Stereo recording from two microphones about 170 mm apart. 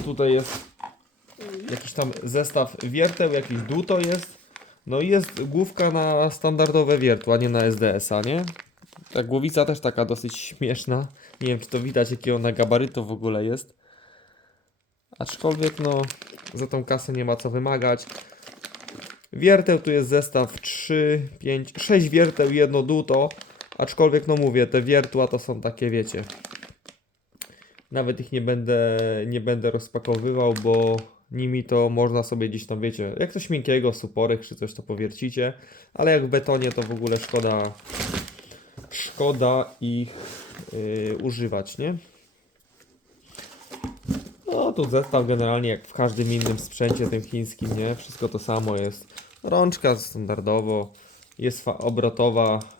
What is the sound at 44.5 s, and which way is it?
Speech, 40° left (ahead or behind).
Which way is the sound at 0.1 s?
40° left (ahead or behind).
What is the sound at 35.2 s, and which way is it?
Speech, 55° left (ahead or behind).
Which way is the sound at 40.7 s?
50° left (ahead or behind).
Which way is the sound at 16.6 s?
60° left (ahead or behind).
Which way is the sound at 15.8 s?
50° left (ahead or behind).